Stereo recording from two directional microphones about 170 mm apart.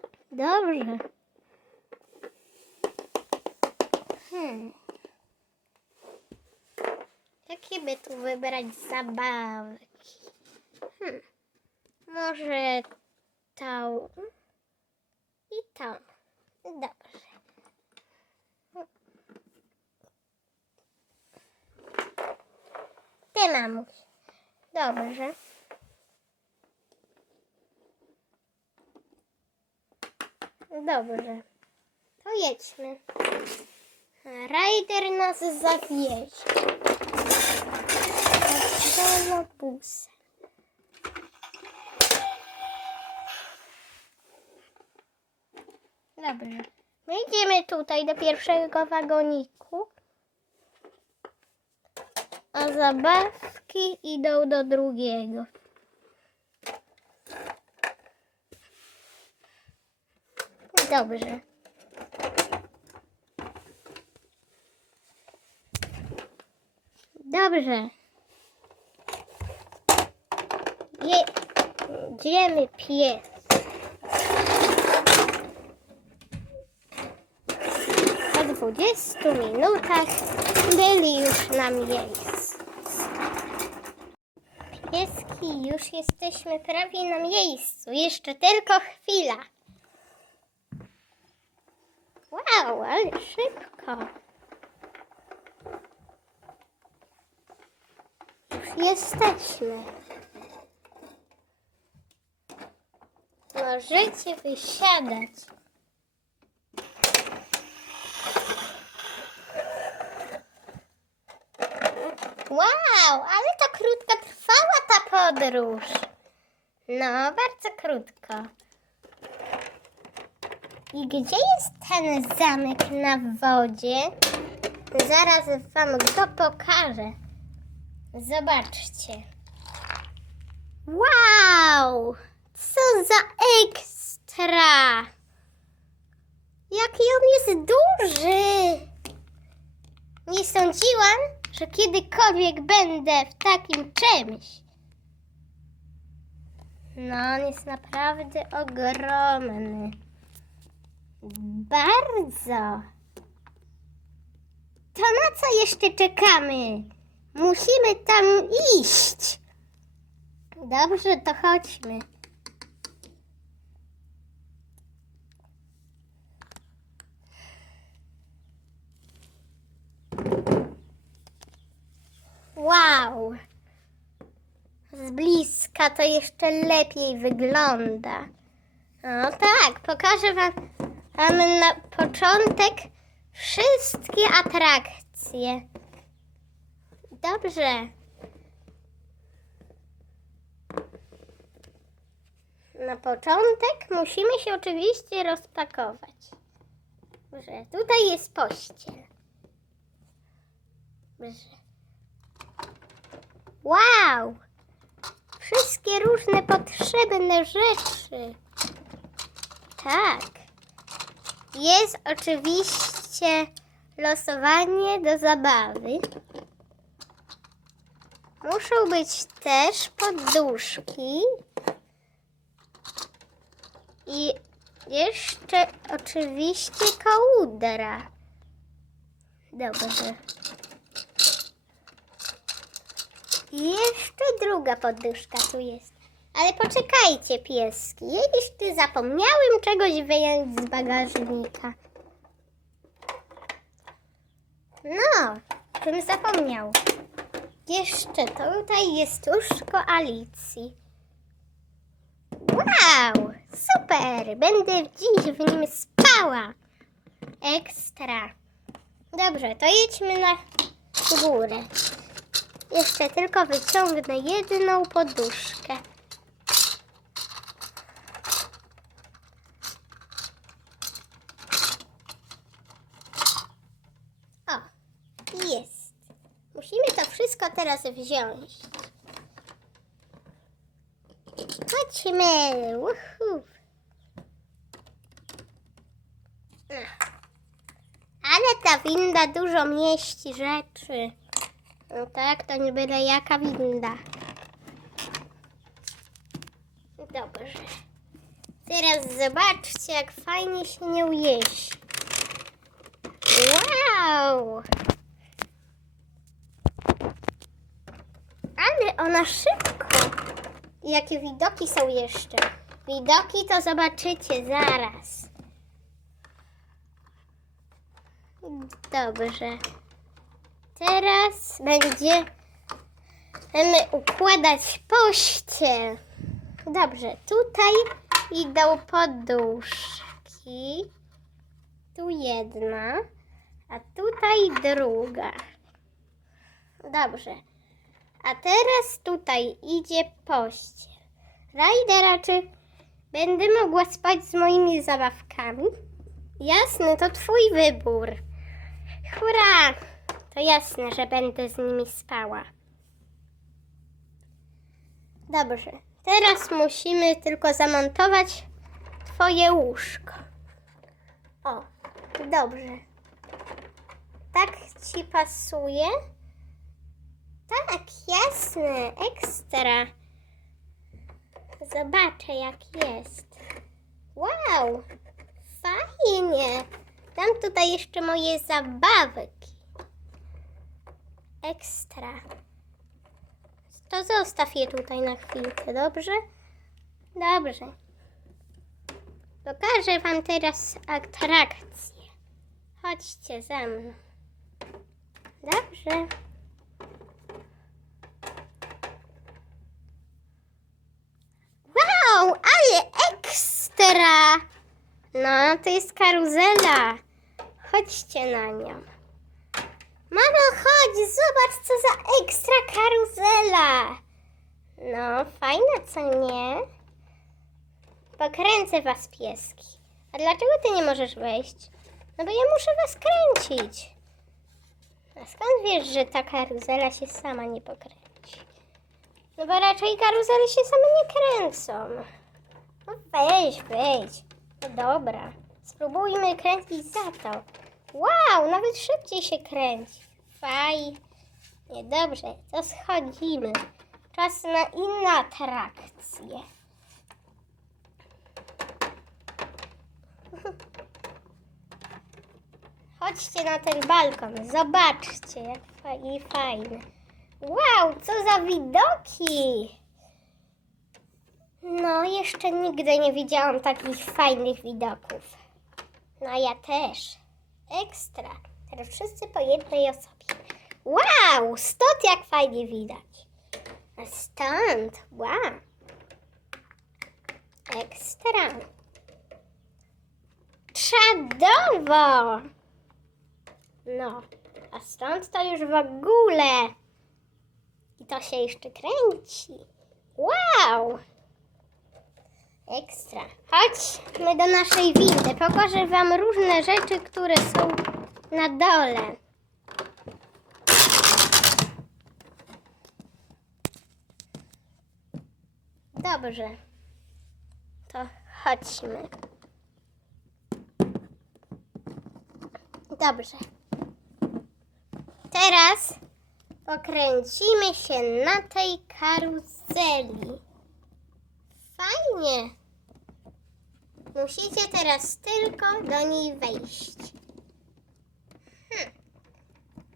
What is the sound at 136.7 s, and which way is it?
A child's voice, 5° right (ahead or behind).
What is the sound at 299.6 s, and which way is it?
A child's voice, centre (ahead or behind).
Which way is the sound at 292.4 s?
40° right (ahead or behind).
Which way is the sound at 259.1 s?
15° right (ahead or behind).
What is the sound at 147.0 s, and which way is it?
A child's voice, 5° right (ahead or behind).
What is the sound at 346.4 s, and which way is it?
A woman's voice, 35° right (ahead or behind).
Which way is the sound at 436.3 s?
Centre (ahead or behind).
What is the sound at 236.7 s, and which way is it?
Speech, 5° right (ahead or behind).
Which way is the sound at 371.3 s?
40° right (ahead or behind).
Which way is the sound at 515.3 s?
Centre (ahead or behind).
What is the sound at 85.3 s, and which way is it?
A child's voice, 10° right (ahead or behind).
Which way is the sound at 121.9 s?
5° right (ahead or behind).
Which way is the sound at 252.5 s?
15° right (ahead or behind).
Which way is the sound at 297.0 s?
5° right (ahead or behind).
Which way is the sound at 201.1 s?
25° right (ahead or behind).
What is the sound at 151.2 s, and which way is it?
A child's voice, 10° right (ahead or behind).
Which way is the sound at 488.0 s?
5° right (ahead or behind).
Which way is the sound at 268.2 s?
5° right (ahead or behind).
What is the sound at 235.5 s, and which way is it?
A woman's voice, 40° right (ahead or behind).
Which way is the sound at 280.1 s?
20° right (ahead or behind).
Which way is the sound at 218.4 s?
Centre (ahead or behind).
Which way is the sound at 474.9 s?
15° right (ahead or behind).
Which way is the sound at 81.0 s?
10° right (ahead or behind).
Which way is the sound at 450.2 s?
Centre (ahead or behind).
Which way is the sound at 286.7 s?
10° right (ahead or behind).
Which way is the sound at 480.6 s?
5° left (ahead or behind).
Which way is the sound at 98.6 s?
15° right (ahead or behind).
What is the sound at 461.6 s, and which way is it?
A child's voice, 10° right (ahead or behind).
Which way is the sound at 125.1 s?
15° right (ahead or behind).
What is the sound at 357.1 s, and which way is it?
Speech, 15° right (ahead or behind).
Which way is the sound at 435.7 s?
10° left (ahead or behind).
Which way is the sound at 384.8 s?
20° right (ahead or behind).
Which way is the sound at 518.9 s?
15° right (ahead or behind).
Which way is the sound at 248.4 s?
50° right (ahead or behind).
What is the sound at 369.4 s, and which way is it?
Speech, 35° right (ahead or behind).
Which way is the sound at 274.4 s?
20° right (ahead or behind).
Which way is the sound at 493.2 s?
5° left (ahead or behind).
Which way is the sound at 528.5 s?
85° right.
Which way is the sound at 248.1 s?
30° right (ahead or behind).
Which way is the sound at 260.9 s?
20° right (ahead or behind).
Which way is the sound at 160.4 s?
15° right (ahead or behind).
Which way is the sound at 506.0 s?
15° right (ahead or behind).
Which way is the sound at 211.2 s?
Centre (ahead or behind).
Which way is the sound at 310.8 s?
15° right (ahead or behind).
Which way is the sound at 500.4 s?
5° right (ahead or behind).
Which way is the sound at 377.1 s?
Centre (ahead or behind).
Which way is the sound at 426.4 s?
20° right (ahead or behind).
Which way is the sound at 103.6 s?
25° right (ahead or behind).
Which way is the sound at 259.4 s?
35° right (ahead or behind).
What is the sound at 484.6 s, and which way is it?
A child's voice, 5° right (ahead or behind).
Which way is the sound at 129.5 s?
20° left (ahead or behind).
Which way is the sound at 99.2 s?
10° right (ahead or behind).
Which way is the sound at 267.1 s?
10° right (ahead or behind).